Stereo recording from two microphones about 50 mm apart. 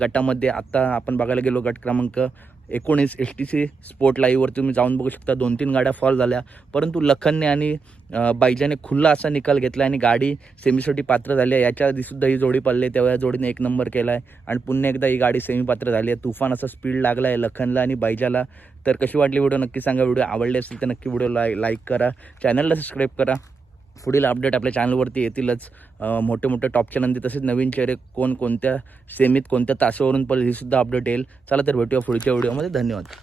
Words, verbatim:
गटामध्ये आत्ता आपण बघायला गेलो गट क्रमांक एकोणीस एस टी सी स्पोर्ट लाईव्हवर तुम्ही जाऊन बघू शकता दोन तीन गाड्या फॉल झाल्या, परंतु लखनने आणि बायजाने खुल्ला असा निकाल घेतला आणि गाडी सेमीसाठी पात्र झाली आहे। याच्या आधीसुद्धा ही जोडी पडली, तेव्हा या जोडीने एक नंबर केला आहे आणि पुन्हा एकदा ही गाडी सेमी पात्र झाली आहे। तुफान असा स्पीड लागला आहे लखनला आणि बायजाला। तर कशी वाटली व्हिडिओ नक्की सांगा। व्हिडिओ आवडले असेल तर नक्की व्हिडिओला लाईक करा, चॅनलला सबस्क्राईब करा। पुढील अपडेट आपल्या चॅनलवरती येतीलच, मोठे मोठे टॉपच्या नंदी तसेच नवीन चेहरे कोण कोणत्या सेमीत कोणत्या तासावरून पण ही सुद्धा अपडेट येईल। चला तर भेटूया पुढच्या व्हिडिओमध्ये, धन्यवाद।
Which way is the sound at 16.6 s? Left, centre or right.
Left.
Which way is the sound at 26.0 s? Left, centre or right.
Left.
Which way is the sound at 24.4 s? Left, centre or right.
Left.